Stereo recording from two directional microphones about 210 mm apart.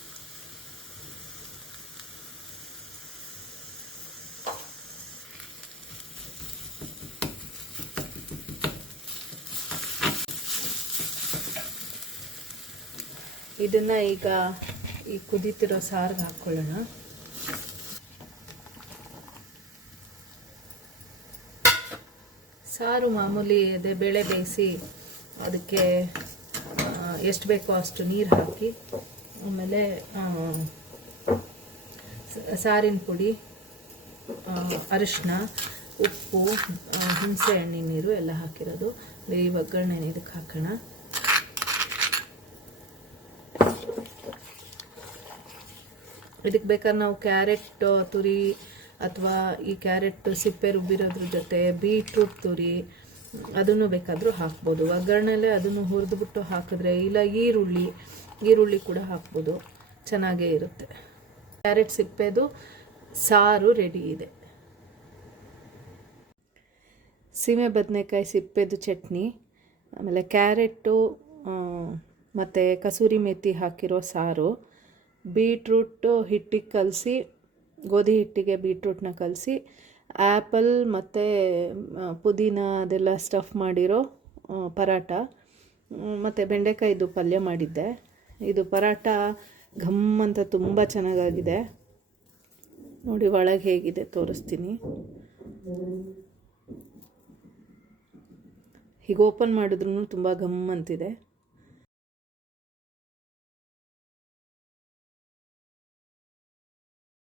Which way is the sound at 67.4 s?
30° right (ahead or behind).